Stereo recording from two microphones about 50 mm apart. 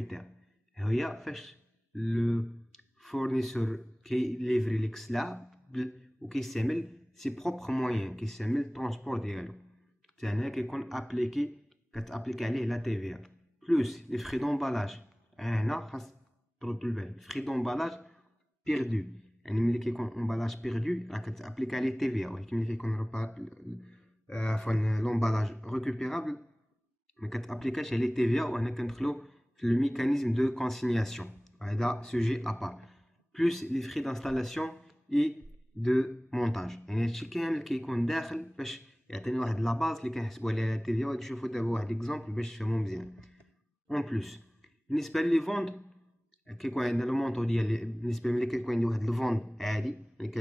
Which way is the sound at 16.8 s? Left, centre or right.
Centre.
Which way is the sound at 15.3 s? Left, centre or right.
Centre.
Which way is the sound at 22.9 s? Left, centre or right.
Left.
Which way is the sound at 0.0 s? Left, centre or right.
Centre.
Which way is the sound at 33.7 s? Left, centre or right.
Centre.